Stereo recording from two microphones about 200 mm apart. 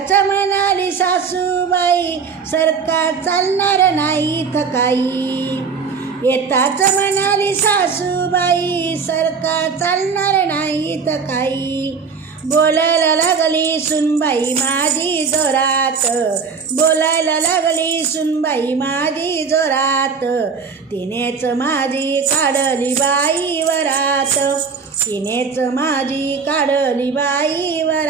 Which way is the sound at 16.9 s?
10° left (ahead or behind).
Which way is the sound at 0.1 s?
10° left (ahead or behind).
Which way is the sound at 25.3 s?
10° left (ahead or behind).